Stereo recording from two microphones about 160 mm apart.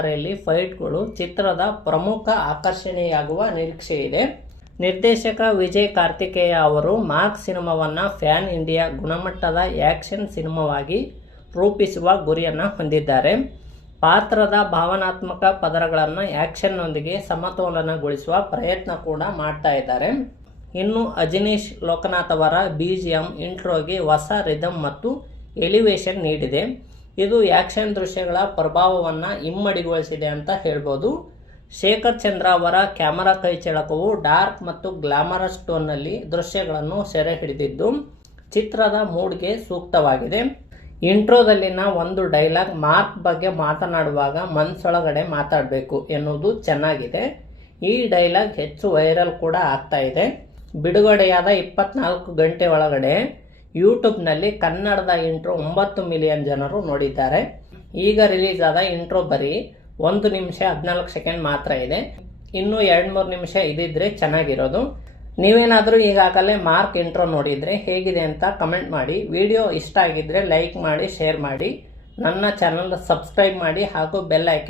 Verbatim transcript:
ಫೈಟ್ಗಳು ಚಿತ್ರದ ಪ್ರಮುಖ ಆಕರ್ಷಣೆಯಾಗುವ ನಿರೀಕ್ಷೆ ಇದೆ. ನಿರ್ದೇಶಕ ವಿಜಯ್ ಕಾರ್ತಿಕೇಯ ಅವರು ಮಾರ್ಕ್ ಸಿನಿಮಾವನ್ನು ಫ್ಯಾನ್ ಇಂಡಿಯಾ ಗುಣಮಟ್ಟದ ಆ್ಯಕ್ಷನ್ ಸಿನಿಮಾವಾಗಿ ರೂಪಿಸುವ ಗುರಿಯನ್ನು ಹೊಂದಿದ್ದಾರೆ. ಪಾತ್ರದ ಭಾವನಾತ್ಮಕ ಪದರಗಳನ್ನು ಆ್ಯಕ್ಷನ್ನೊಂದಿಗೆ ಸಮತೋಲನಗೊಳಿಸುವ ಪ್ರಯತ್ನ ಕೂಡ ಮಾಡ್ತಾ ಇದ್ದಾರೆ. ಇನ್ನು ಅಜನೀಶ್ ಲೋಕನಾಥ್ ಅವರ ಬಿ ಜಿ ಎಂ ಇಂಟ್ರೋಗೆ ಹೊಸ ರಿದಮ್ ಮತ್ತು ಎಲಿವೇಶನ್ ನೀಡಿದೆ. ಇದು ಆ್ಯಕ್ಷನ್ ದೃಶ್ಯಗಳ ಪ್ರಭಾವವನ್ನು ಇಮ್ಮಡಿಗೊಳಿಸಿದೆ ಅಂತ ಹೇಳ್ಬೋದು. ಶೇಖರ್ ಚಂದ್ರ ಅವರ ಕ್ಯಾಮರಾ ಕೈಚಳಕವು ಡಾರ್ಕ್ ಮತ್ತು ಗ್ಲಾಮರಸ್ ಟೋನ್ನಲ್ಲಿ ದೃಶ್ಯಗಳನ್ನು ಸೆರೆ ಹಿಡಿದಿದ್ದು ಚಿತ್ರದ ಮೂಡ್ಗೆ ಸೂಕ್ತವಾಗಿದೆ. ಇಂಟ್ರೋದಲ್ಲಿನ ಒಂದು ಡೈಲಾಗ್ ಮಾರ್ಕ್ ಬಗ್ಗೆ ಮಾತನಾಡುವಾಗ ಮನಸೊಳಗಡೆ ಮಾತಾಡಬೇಕು ಎನ್ನುವುದು ಚೆನ್ನಾಗಿದೆ. ಈ ಡೈಲಾಗ್ ಹೆಚ್ಚು ವೈರಲ್ ಕೂಡ ಆಗ್ತಾ ಇದೆ. ಬಿಡುಗಡೆಯಾದ ಇಪ್ಪತ್ನಾಲ್ಕು ಗಂಟೆ ಒಳಗಡೆ ಯೂಟ್ಯೂಬ್ನಲ್ಲಿ ಕನ್ನಡದ ಇಂಟ್ರೋ ಒಂಬತ್ತು ಮಿಲಿಯನ್ ಜನರು ನೋಡಿದ್ದಾರೆ. ಈಗ ರಿಲೀಸ್ ಆದ ಇಂಟ್ರೋ ಬರೀ ಒಂದು ನಿಮಿಷ ಹದಿನಾಲ್ಕು ಸೆಕೆಂಡ್ ಮಾತ್ರ ಇದೆ. ಇನ್ನೂ ಎರಡು ಮೂರು ನಿಮಿಷ ಇದಿದ್ರೆ ಚೆನ್ನಾಗಿರೋದು. ನೀವೇನಾದರೂ ಈಗಾಗಲೇ ಮಾರ್ಕ್ ಇಂಟ್ರೋ ನೋಡಿದರೆ ಹೇಗಿದೆ ಅಂತ ಕಮೆಂಟ್ ಮಾಡಿ. ವಿಡಿಯೋ ಇಷ್ಟ ಆಗಿದ್ರೆ ಲೈಕ್ ಮಾಡಿ, ಶೇರ್ ಮಾಡಿ, ನನ್ನ ಚಾನಲ್ ಸಬ್ಸ್ಕ್ರೈಬ್ ಮಾಡಿ ಹಾಗೂ ಬೆಲ್ ಐಕಾನ್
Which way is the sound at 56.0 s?
20° left (ahead or behind).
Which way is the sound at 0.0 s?
15° left (ahead or behind).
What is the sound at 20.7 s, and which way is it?
Speech, 10° left (ahead or behind).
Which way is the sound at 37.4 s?
20° left (ahead or behind).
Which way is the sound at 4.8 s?
10° left (ahead or behind).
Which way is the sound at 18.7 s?
25° left (ahead or behind).